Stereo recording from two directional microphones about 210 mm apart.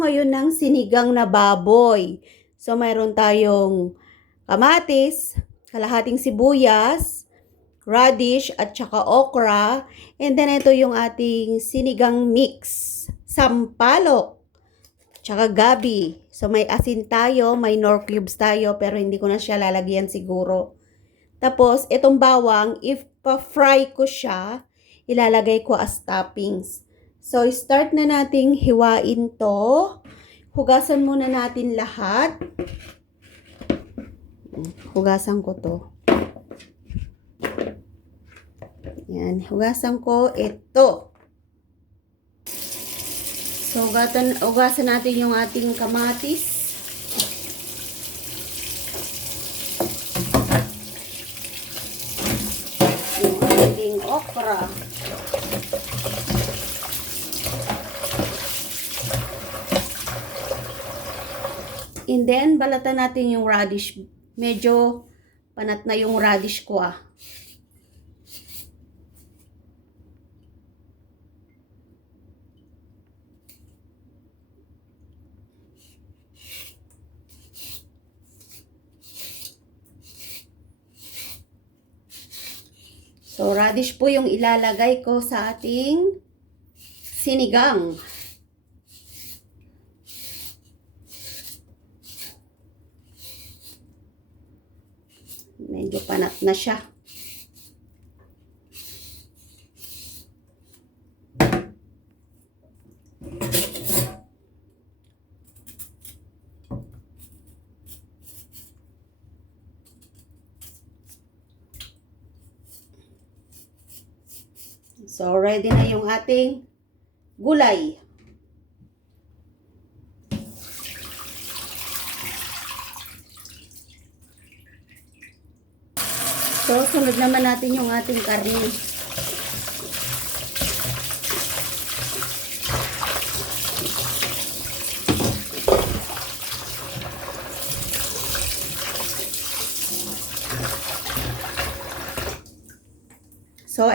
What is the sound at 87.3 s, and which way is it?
Speech, 45° right (ahead or behind).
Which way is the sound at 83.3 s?
45° right (ahead or behind).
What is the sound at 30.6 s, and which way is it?
Speech, 30° left (ahead or behind).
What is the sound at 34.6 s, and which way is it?
Speech, 40° left (ahead or behind).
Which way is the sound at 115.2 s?
40° right (ahead or behind).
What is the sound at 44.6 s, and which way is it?
Speech, 50° right (ahead or behind).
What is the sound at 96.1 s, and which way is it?
Speech, 45° right (ahead or behind).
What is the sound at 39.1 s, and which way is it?
Speech, 40° left (ahead or behind).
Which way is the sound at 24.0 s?
30° left (ahead or behind).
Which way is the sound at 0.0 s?
10° left (ahead or behind).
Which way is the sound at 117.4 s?
40° right (ahead or behind).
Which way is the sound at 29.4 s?
Centre (ahead or behind).